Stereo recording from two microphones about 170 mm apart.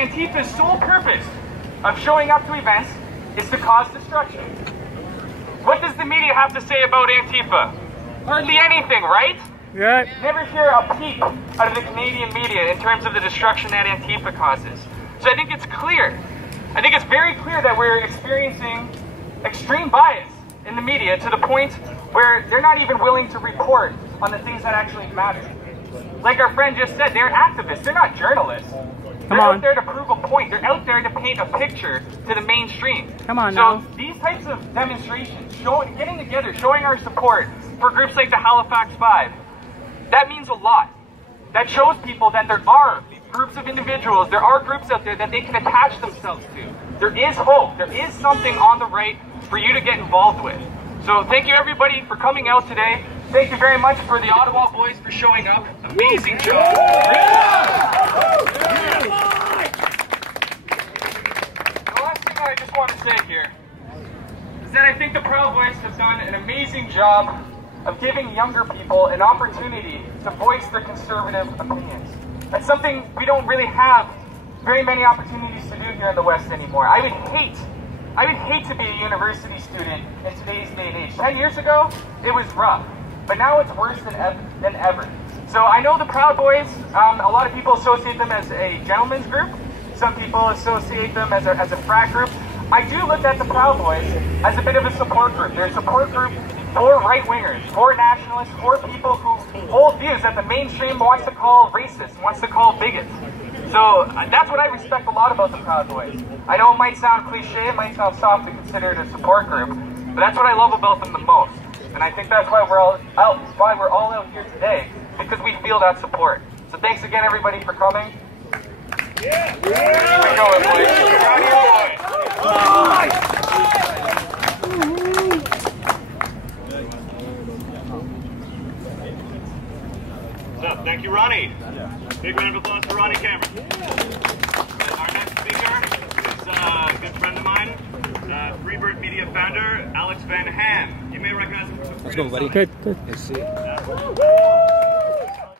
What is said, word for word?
Antifa's sole purpose of showing up to events is to cause destruction. What does the media have to say about Antifa? Hardly anything, right? Yeah. Never hear a peep out of the Canadian media in terms of the destruction that Antifa causes. So I think it's clear. I think it's very clear that we're experiencing extreme bias in the media to the point where they're not even willing to report on the things that actually matter. Like our friend just said, they're activists, they're not journalists. They're Come on. out there to prove a point. They're out there to paint a picture to the mainstream. Come on so now. These types of demonstrations, showing, getting together, showing our support for groups like the Halifax Five, that means a lot. That shows people that there are groups of individuals, there are groups out there that they can attach themselves to. There is hope. There is something on the right for you to get involved with. So thank you everybody for coming out today. Thank you very much for the Ottawa boys for showing up. Amazing job. The last thing I just want to say here is that I think the Proud Boys have done an amazing job of giving younger people an opportunity to voice their conservative opinions. That's something we don't really have very many opportunities to do here in the West anymore. I would hate I would hate to be a university student in today's day and age. Ten years ago, it was rough, but now it's worse than ever. Than ever. So I know the Proud Boys, um, a lot of people associate them as a gentleman's group. Some people associate them as a, as a frat group. I do look at the Proud Boys as a bit of a support group. They're a support group for right-wingers, for nationalists, for people who hold views that the mainstream wants to call racist, wants to call bigots. So uh, that's what I respect a lot about the Proud Boys. I know it might sound cliche, it might sound soft to consider it a support group, but that's what I love about them the most. And I think that's why we're all out, why we're all out here today, because we feel that support. So thanks again, everybody, for coming. Yeah. Yeah. Here we go, boys. So, thank you, Ronnie. Big round of applause for Ronnie Cameron. Our next speaker is uh, a good friend of mine, uh, Freebird Media founder, Alex Van Ham. You may recognize him from Let's go, buddy. Good, good. Let's see. Uh,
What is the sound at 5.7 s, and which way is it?
A woman's voice, 10° left (ahead or behind).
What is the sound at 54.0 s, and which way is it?
Speech, 30° right (ahead or behind).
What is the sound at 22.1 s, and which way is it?
A man's voice, 15° left (ahead or behind).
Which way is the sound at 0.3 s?
55° right (ahead or behind).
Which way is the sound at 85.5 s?
15° left (ahead or behind).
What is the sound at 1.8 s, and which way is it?
A woman's voice, 5° left (ahead or behind).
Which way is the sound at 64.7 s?
60° right (ahead or behind).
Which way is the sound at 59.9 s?
55° left (ahead or behind).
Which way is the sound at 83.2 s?
20° left (ahead or behind).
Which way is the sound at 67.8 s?
15° left (ahead or behind).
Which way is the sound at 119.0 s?
50° left (ahead or behind).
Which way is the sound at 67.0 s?
40° right (ahead or behind).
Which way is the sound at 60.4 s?
40° left (ahead or behind).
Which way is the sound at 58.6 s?
60° left (ahead or behind).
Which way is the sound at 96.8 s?
15° left (ahead or behind).